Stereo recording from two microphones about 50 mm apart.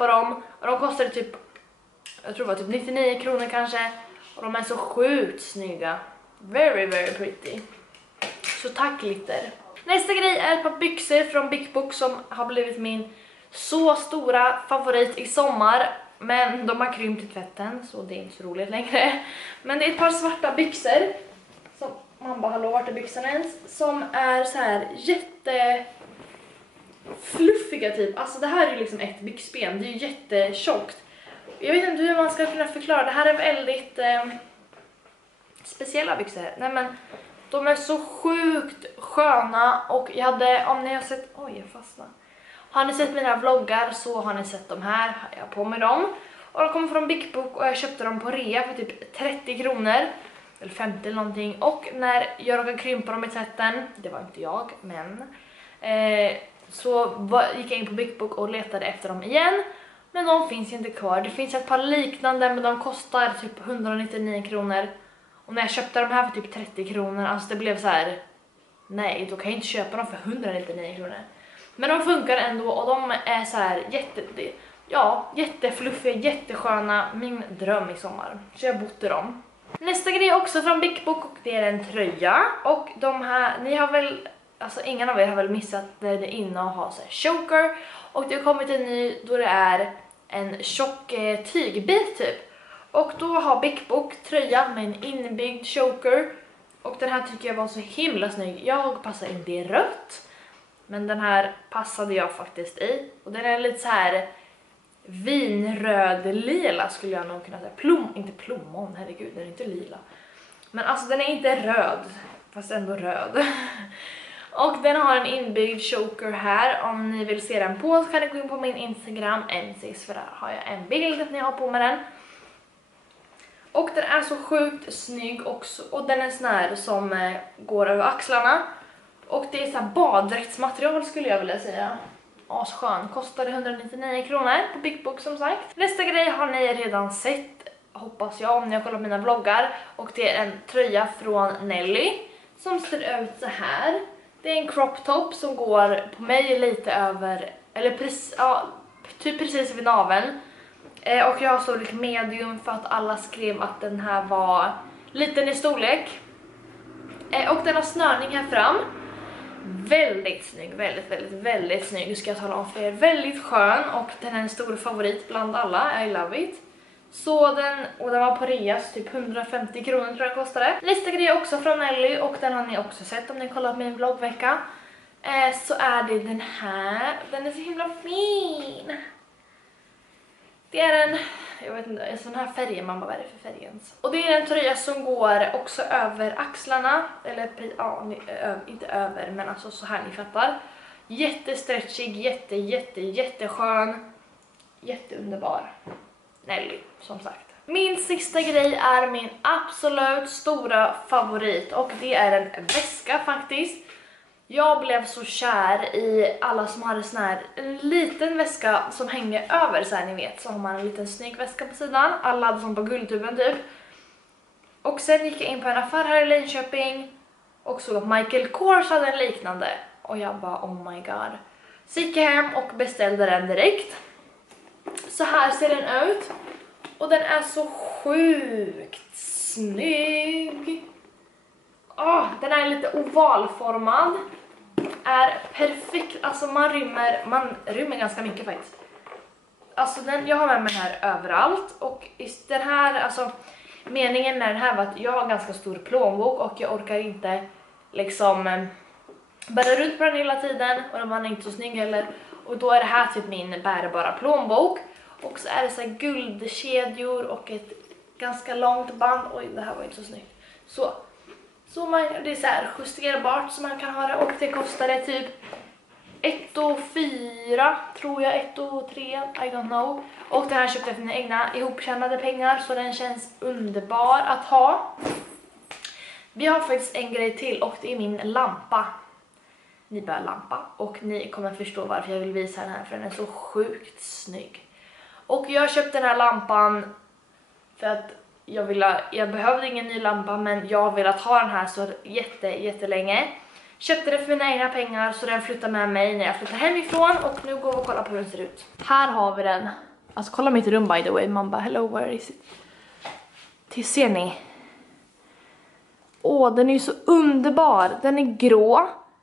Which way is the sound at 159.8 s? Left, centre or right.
Centre.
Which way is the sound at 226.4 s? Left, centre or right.
Centre.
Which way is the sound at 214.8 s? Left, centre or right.
Centre.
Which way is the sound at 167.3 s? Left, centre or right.
Centre.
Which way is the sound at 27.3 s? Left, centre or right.
Centre.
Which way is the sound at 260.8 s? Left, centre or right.
Centre.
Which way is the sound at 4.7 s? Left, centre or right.
Centre.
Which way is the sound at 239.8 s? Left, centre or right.
Centre.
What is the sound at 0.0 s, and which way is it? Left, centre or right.
A woman's voice, centre.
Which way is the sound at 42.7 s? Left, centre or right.
Centre.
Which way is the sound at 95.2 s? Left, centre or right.
Centre.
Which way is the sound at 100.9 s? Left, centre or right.
Centre.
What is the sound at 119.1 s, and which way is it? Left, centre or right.
Speech, centre.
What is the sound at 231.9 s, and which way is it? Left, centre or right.
A woman's voice, centre.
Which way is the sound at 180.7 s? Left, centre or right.
Centre.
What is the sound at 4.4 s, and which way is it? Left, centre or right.
A woman's voice, centre.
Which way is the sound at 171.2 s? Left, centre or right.
Right.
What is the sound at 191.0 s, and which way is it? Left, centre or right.
A woman's voice, centre.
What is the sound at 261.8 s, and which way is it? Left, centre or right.
A woman's voice, centre.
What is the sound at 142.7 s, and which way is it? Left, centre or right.
A woman's voice, centre.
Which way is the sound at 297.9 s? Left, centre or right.
Centre.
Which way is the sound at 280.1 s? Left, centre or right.
Centre.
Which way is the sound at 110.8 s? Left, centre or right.
Centre.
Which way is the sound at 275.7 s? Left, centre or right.
Centre.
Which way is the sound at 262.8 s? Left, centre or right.
Centre.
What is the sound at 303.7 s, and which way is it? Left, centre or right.
A woman's voice, centre.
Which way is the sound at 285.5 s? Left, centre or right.
Centre.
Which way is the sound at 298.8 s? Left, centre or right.
Centre.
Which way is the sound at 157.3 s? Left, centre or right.
Centre.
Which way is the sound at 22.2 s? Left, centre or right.
Centre.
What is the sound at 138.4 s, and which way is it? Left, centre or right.
Speech, centre.